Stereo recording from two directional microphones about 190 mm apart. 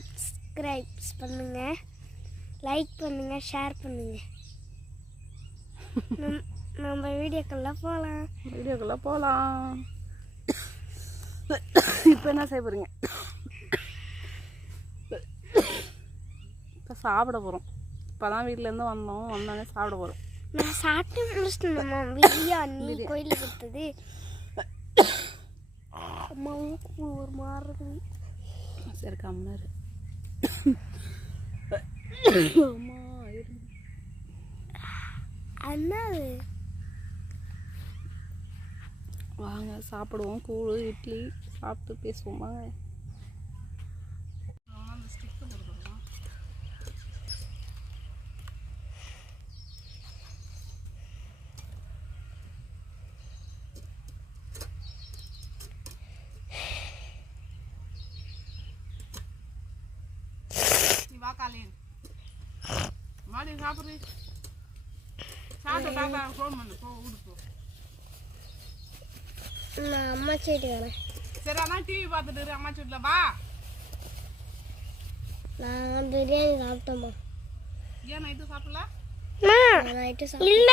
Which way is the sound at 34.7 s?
10° left (ahead or behind).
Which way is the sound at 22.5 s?
Centre (ahead or behind).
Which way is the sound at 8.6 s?
15° right (ahead or behind).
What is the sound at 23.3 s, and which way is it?
Speech, 15° right (ahead or behind).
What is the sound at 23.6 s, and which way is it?
A woman's voice, centre (ahead or behind).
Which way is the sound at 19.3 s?
Centre (ahead or behind).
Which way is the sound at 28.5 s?
Centre (ahead or behind).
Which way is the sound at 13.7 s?
5° right (ahead or behind).